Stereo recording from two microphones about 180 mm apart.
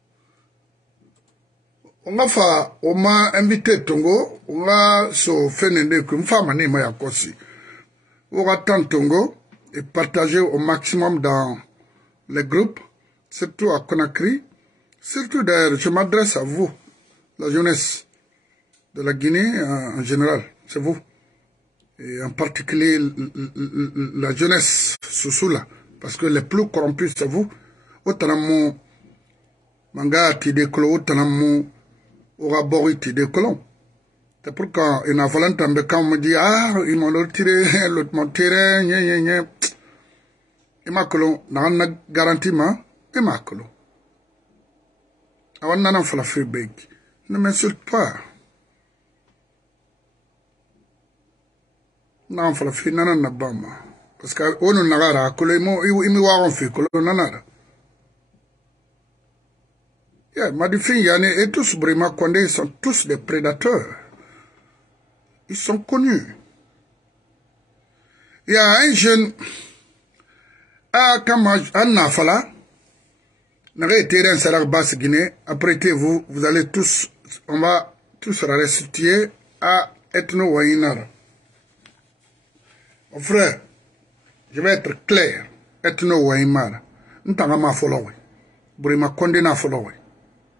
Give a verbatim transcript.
Unga fa oma invité tongo unga so fenende kumfa mani ma yakosi. Ora tantongo et partager au maximum dans les groupes, surtout à Conakry. Surtout d'ailleurs, je m'adresse à vous, la jeunesse de la Guinée en général, c'est vous. Et en particulier la jeunesse Sousoula, parce que les plus corrompus c'est vous. Autant manga ti de kolo, autant aura boriti de colons. C'est pourquoi il y a Valentin quand on me dit ah ils m'ont retiré l'autre mon terrain, gna gna gna. Et ma colon n'a pas garanti ma et ma colon. Avant n'en fait la free bake. Ne m'insulte pas. N'en fait la free n'en n'a pas ma. Parce que on n'a pas à coller moi il me voit en fait colon n'en a. Yeah, ma diffine Yanné et tous Brima Condé, ils sont tous des prédateurs. Ils sont connus. Il y a un jeune, ah, comme un Nafala, n'a été un salaire basse Guinée, apprêtez-vous, vous allez tous, on va tous restituer à Ethno Wainara. Mon frère, je vais être clair, Ethno Wainara, nous t'en avons follow, Brima Condé n'a follow.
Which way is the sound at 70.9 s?
20° right (ahead or behind).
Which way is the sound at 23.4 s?
20° right (ahead or behind).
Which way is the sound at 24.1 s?
15° right (ahead or behind).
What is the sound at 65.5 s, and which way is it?
A man's voice, 15° right (ahead or behind).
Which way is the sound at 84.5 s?
Centre (ahead or behind).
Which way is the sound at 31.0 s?
15° right (ahead or behind).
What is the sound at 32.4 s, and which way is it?
Speech, 15° right (ahead or behind).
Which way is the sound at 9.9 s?
15° right (ahead or behind).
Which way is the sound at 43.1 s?
20° right (ahead or behind).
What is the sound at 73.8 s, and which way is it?
Speech, 15° right (ahead or behind).